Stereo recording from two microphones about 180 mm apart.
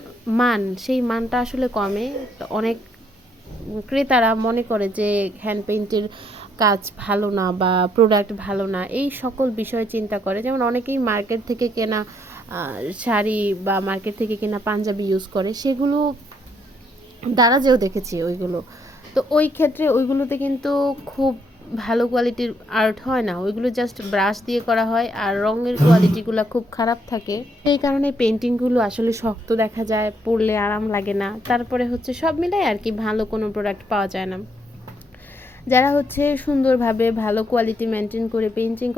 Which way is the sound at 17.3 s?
20° right (ahead or behind).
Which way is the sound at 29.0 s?
15° right (ahead or behind).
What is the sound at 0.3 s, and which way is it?
Speech, centre (ahead or behind).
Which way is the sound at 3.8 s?
5° right (ahead or behind).